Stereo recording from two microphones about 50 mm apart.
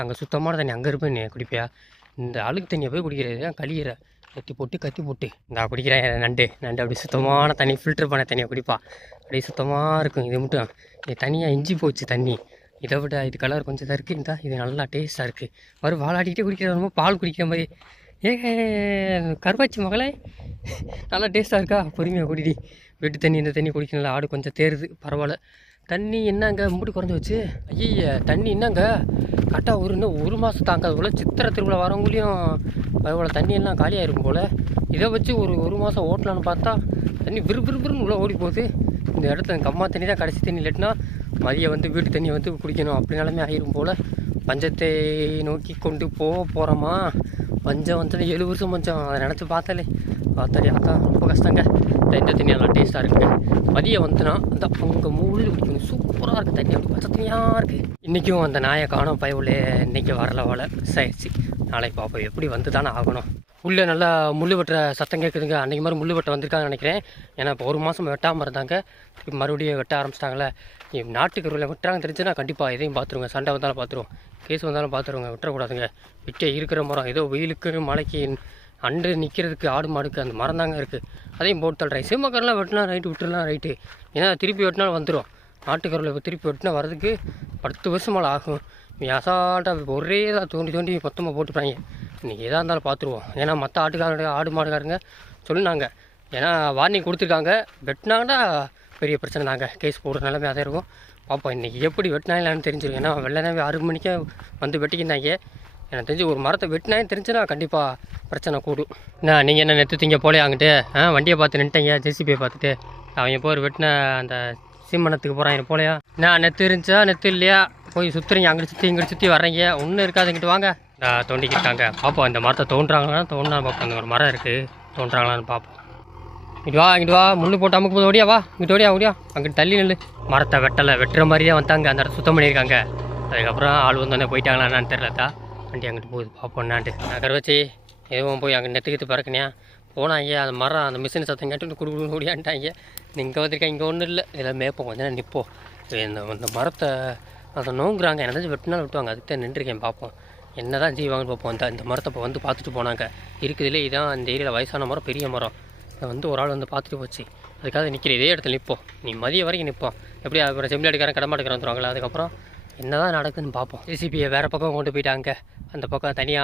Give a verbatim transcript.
அங்கே சுத்தமான தண்ணி அங்கே இருப்பேன் நீ குடிப்பியா? இந்த அழுக்கு தண்ணியை போய் குடிக்கிறது தான் கழிகிற கத்தி போட்டு கத்தி போட்டு இந்த குடிக்கிறேன் நண்டு நண்டு அப்படி சுத்தமான தண்ணி ஃபில்டர் பண்ண தண்ணியை குடிப்பா. அப்படியே சுத்தமாக இருக்கும். இது மட்டும் இது தனியாக இஞ்சி போச்சு தண்ணி. இதை விட இது கலர் கொஞ்சம் தான் இருக்குது. இந்த இது நல்லா டேஸ்ட்டாக இருக்குது. வரும் வாழாடிக்கிட்டே குடிக்கிற ரொம்ப பால் குடிக்கிற மாதிரி. ஏ கருவாச்சி மகளே நல்லா டேஸ்ட்டாக இருக்கா? பொறுமையாக குடிடி. வெட்டு தண்ணி இந்த தண்ணி குடிக்கணும்ல. ஆடு கொஞ்சம் தேருது பரவாயில்ல. தண்ணி என்னங்க மூடி குறைஞ்சி வச்சு ஐய தண்ணி என்னங்க கரெக்டாக ஒரு இன்னும் ஒரு மாதம் தாங்காது போல். சித்திரை திருவிழா வரவங்களையும் அதுபோல் தண்ணி எல்லாம் காலியாக இருக்கும் போல். இதை வச்சு ஒரு ஒரு மாதம் ஓட்டலான்னு பார்த்தா தண்ணி விறு விறுவிறுன்னு உள்ளே ஓடி போகுது. இந்த இடத்துல கம்மா தண்ணி தான் கடைசி தண்ணி. இல்லைன்னா மதியம் வந்து வீட்டு தண்ணியை வந்து குடிக்கணும் அப்படின்னாலுமே ஆயிரும் போல். பஞ்சத்தை நோக்கி கொண்டு போக போகிறோமா? பஞ்சம் வந்து ஏழு வருஷம் பஞ்சம். அதை நினச்சி பார்த்தாலே பார்த்தாலே அக்கா ரொம்ப கஷ்டங்க. இந்த தண்ணி நல்லா டேஸ்ட்டாக இருக்குங்க. மதியம் வந்துன்னா அந்த அங்கே மூணு குடிக்கணும். சூப்பராக இருக்குது தண்ணி. பச்சை தண்ணியாக இருக்குது. இன்றைக்கும் அந்த நாயை காணும் பயவுள்ளே. இன்றைக்கி வரல வாழை மிஸ் ஆயிடுச்சு. நாளைக்கு பார்ப்போம் எப்படி வந்து தானே ஆகணும். உள்ளே நல்லா முள் வெட்டுற சத்தம் கேட்குதுங்க. அன்றைக்கி மாதிரி முள் வெட்ட வந்திருக்காங்கன்னு நினைக்கிறேன். ஏன்னா இப்போ ஒரு மாதம் வெட்டாமல் இருந்தாங்க. இப்போ மறுபடியும் வெட்ட ஆரம்பிச்சிட்டாங்களே. நாட்டுக்கருவில் வெட்டுறாங்க தெரிஞ்சுன்னா கண்டிப்பாக எதையும் பார்த்துருங்க. சண்டை வந்தாலும் பார்த்துருவோம், கேஸ் வந்தாலும் பார்த்துருவோங்க. விட்டுறக்கூடாதுங்க. விட்டே இருக்கிற மரம் ஏதோ வெயிலுக்கு மழைக்கு அன்று நிற்கிறதுக்கு ஆடு மாடுக்கு அந்த மரம் தாங்க இருக்குது. அதையும் போட்டு தள்ளுறேன். சிம்மக்கரெலாம் வெட்டினா ரைட்டு விட்டுலாம் ரைட்டு. ஏன்னா திருப்பி வெட்டினாலும் வந்துடும். நாட்டுக்கருவில் இப்போ திருப்பி வெட்டினா வரதுக்கு பத்து வருஷம் மேலே ஆகும். அசால்ட்டாக இப்போ ஒரே இதாக தோண்டி தோண்டி மொத்தமாக போட்டுப்பாங்க. இன்றைக்கி எதாக இருந்தாலும் பார்த்துருவோம். ஏன்னா மற்ற ஆட்டுக்காரங்க ஆடு மாடுக்காரங்க சொன்னாங்க. ஏன்னா வார்னிங் கொடுத்துருக்காங்க. வெட்டினாங்கன்னா பெரிய பிரச்சனை தாங்க. கேஸ் போடுற நிலைமை அதே இருக்கும். பார்ப்போம் இன்றைக்கி எப்படி வெட்டினாங்களான்னு தெரிஞ்சிடும். ஏன்னா வெள்ளனாவே ஆறு மணிக்கே வந்து வெட்டிக்கிட்டாங்க. எனக்கு தெரிஞ்சு ஒரு மரத்தை வெட்டினான்னு தெரிஞ்சுன்னா கண்டிப்பாக பிரச்சனை கூடும். நான் நீங்கள் என்ன நெத்துத்தீங்க போலே அங்கிட்டு ஆ வண்டியை பார்த்து நின்ட்டீங்க. ஜெசிபியை பார்த்துட்டு அவங்க போய் வெட்டின அந்த சீமனத்துக்கு போகிறாங்க போலையா? நான் நெத்து இருந்துச்சா நெத்து இல்லையா? போய் சுற்றுறீங்க. அங்கிட்டு சுற்றி இங்கிட்டு சுற்றி வர்றீங்க. ஒன்றும் இருக்காது. இங்கிட்டு வாங்க. நான் தோண்டிக்கிட்டாங்க. பார்ப்போம் இந்த மரத்தை தோன்றாங்களான்னு தோண்டினா பார்ப்போம். அந்த ஒரு மரம் இருக்குது தோன்றாங்களான்னு பார்ப்போம். இங்கிட்டு வா இங்கிட்டு வா. முள் போட்டு அமுக்கு போது ஓடியா வா. இங்கிட்டு ஓடியா ஓடியா. அங்கிட்டு தள்ளி நெல். மரத்தை வெட்டலை வெட்டுற மாதிரி தான் வந்தாங்க. அந்த இடத்த சுத்தம் பண்ணியிருக்காங்க. அதுக்கப்புறம் ஆள் வந்தோடனே போயிட்டாங்களா என்னான்னு தெரிலத்தா. வண்டி அங்கிட்டு போகுது பார்ப்போம் என்னான்ட்டு. நகர் வச்சு எதுவும் போய் அங்கே நெத்துக்கிட்டு பறக்குனியா போனாங்க. அந்த மரம் அந்த மிஷின் சத்தம் கேட்டு குடு குடு ஓடியான்ட்டாங்க. இங்கே வந்திருக்கேன். இங்கே ஒன்றும் இல்லை. இதில் மேப்போம் கொஞ்ச நேரம் நிற்போம். இந்த இந்த மரத்தை அதை நோங்குறாங்க. என்னதாச்சும் வெட்டினாலும் வெட்டுவாங்க. அதுக்கு தான் நின்றுருக்கேன் பார்ப்போம் என்ன தான் செய்வாங்கன்னு பார்ப்போம். அந்த இந்த மரத்தை இப்போ வந்து பார்த்துட்டு போனாங்க. இருக்குதுலே இதான் இந்த ஏரியாவில் வயசான மரம், பெரிய மரம். அதை வந்து ஒரு ஆள் வந்து பார்த்துட்டு போச்சு. அதுக்காக நிற்கிற இதே இடத்துல நிற்போம். நீ மதியம் வரைக்கும் நிற்போம். எப்படி அப்புறம் செம்பிள் எடுக்கிறேன் கடமாட்டுக்கிறேன் வந்துடுவாங்களா. அதுக்கப்புறம் என்ன தான் நடக்குதுன்னு பார்ப்போம். ஜேசிபியை வேறு பக்கம் கொண்டு போயிட்டாங்க. அந்த பக்கம் தனியாக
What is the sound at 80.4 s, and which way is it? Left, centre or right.
Speech, left.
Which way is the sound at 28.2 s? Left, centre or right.
Left.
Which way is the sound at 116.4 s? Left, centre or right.
Left.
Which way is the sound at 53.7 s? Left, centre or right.
Centre.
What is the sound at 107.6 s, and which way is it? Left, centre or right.
Speech, left.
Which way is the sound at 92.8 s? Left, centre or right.
Left.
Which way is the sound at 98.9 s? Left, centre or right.
Left.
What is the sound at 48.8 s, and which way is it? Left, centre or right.
Speech, left.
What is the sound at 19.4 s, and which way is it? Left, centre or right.
Speech, left.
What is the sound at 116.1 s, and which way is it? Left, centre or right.
Speech, centre.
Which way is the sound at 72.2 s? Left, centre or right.
Left.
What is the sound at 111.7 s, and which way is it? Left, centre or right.
Speech, left.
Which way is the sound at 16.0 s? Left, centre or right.
Centre.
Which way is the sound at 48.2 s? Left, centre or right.
Left.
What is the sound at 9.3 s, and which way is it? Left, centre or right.
Speech, left.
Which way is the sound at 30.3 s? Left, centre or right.
Left.